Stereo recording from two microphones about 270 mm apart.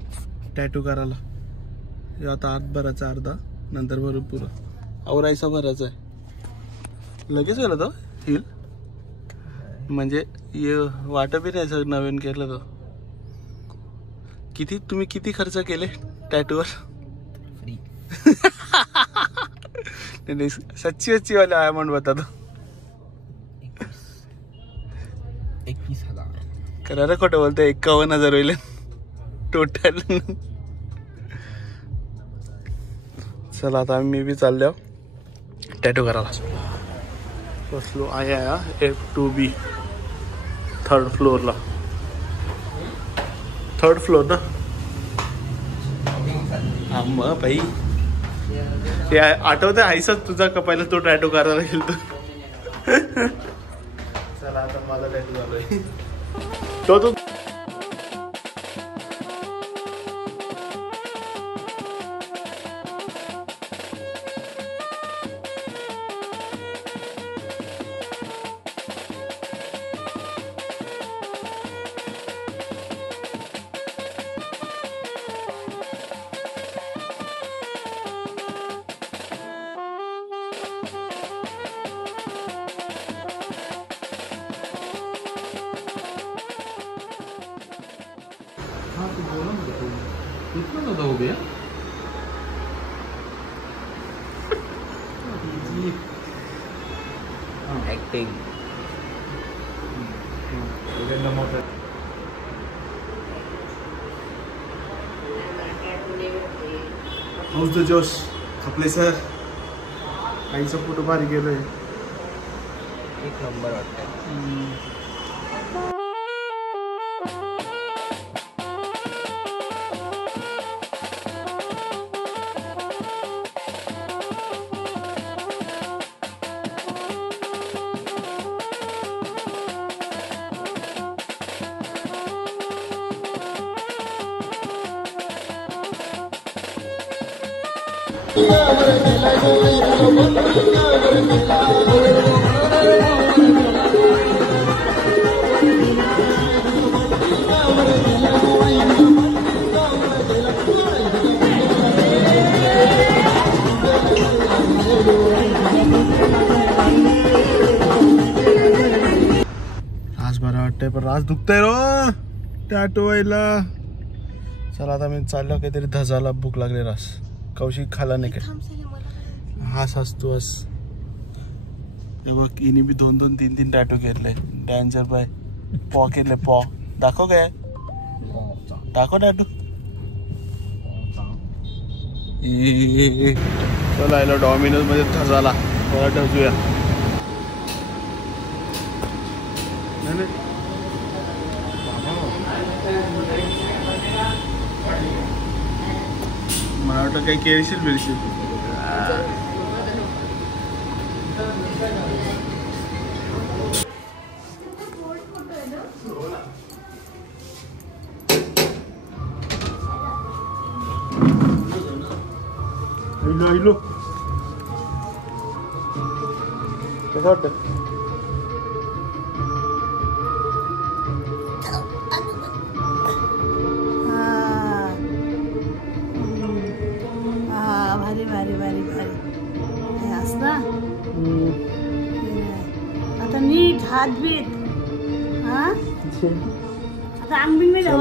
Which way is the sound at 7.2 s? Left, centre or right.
Centre.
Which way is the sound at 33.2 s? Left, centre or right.
Centre.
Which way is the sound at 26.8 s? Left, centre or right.
Centre.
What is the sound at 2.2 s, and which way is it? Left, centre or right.
A man's voice, left.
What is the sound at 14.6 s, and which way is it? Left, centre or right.
Speech, centre.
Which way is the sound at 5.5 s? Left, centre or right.
Left.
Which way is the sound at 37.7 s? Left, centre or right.
Centre.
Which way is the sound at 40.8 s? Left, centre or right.
Centre.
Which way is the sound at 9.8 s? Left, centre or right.
Centre.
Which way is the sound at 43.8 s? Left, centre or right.
Centre.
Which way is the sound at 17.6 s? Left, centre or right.
Centre.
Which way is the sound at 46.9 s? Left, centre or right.
Centre.